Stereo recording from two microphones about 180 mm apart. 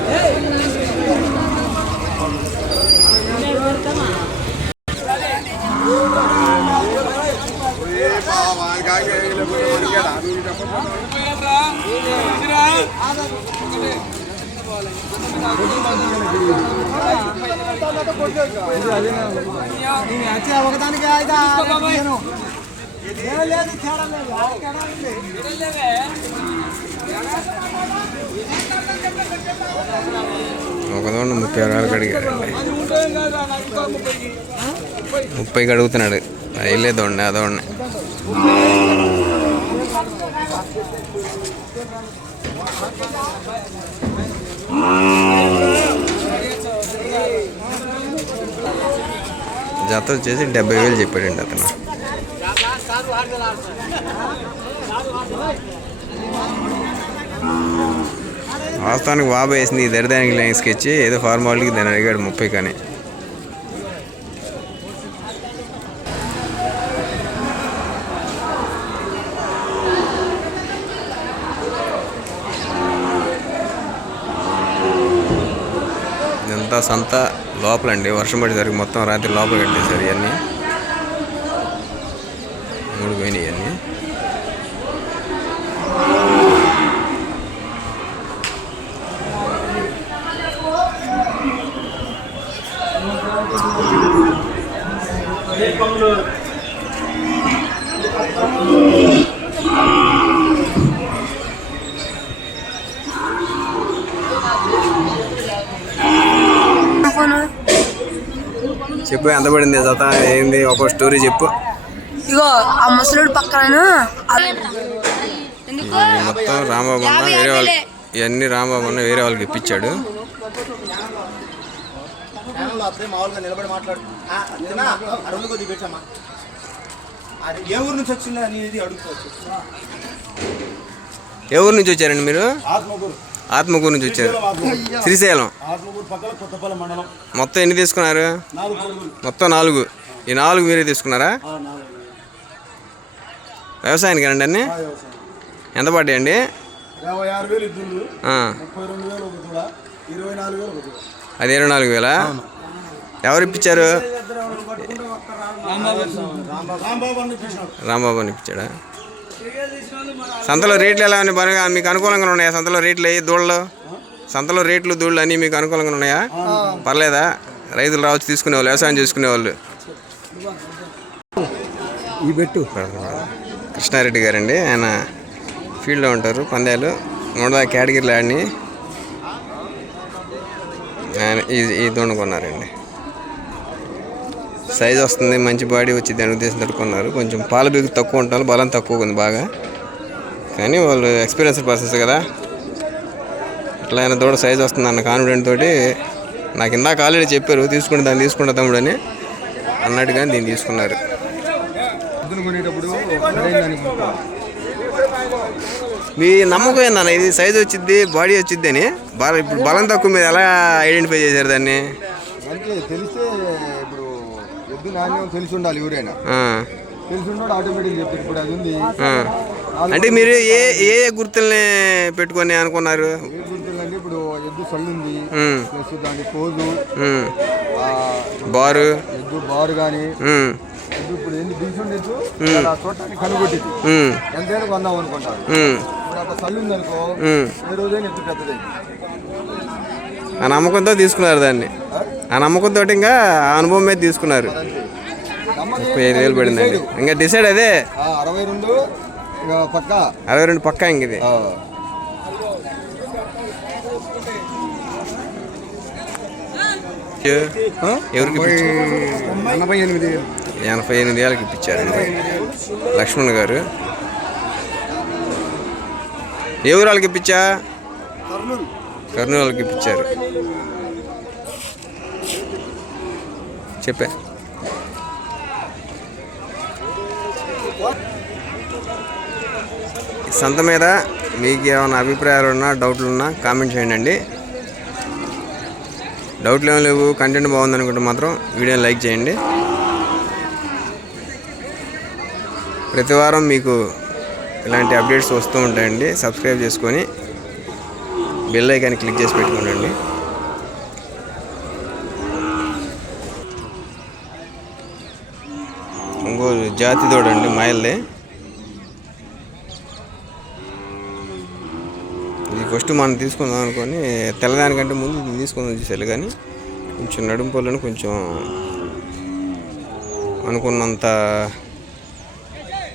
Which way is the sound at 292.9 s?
20° left (ahead or behind).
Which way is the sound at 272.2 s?
40° left (ahead or behind).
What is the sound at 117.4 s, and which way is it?
Speech, centre (ahead or behind).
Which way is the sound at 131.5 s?
5° left (ahead or behind).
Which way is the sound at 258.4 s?
65° left (ahead or behind).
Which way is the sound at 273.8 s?
10° left (ahead or behind).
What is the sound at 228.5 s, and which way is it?
Speech, 5° left (ahead or behind).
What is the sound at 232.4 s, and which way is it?
A man's voice, 5° left (ahead or behind).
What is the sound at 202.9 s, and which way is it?
Chatter, 20° left (ahead or behind).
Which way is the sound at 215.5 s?
50° left (ahead or behind).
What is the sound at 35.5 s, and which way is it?
A man's voice, centre (ahead or behind).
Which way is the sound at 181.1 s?
5° left (ahead or behind).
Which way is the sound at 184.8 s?
5° left (ahead or behind).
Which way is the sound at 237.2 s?
5° right (ahead or behind).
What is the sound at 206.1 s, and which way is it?
A man's voice, 10° left (ahead or behind).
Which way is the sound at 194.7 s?
5° right (ahead or behind).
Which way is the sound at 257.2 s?
5° left (ahead or behind).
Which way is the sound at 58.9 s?
5° left (ahead or behind).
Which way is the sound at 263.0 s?
10° left (ahead or behind).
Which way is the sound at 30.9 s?
5° left (ahead or behind).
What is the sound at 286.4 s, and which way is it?
Speech, 15° left (ahead or behind).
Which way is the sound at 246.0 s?
5° right (ahead or behind).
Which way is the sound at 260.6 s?
5° left (ahead or behind).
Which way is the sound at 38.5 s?
30° left (ahead or behind).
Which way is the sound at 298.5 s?
5° left (ahead or behind).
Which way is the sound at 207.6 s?
5° left (ahead or behind).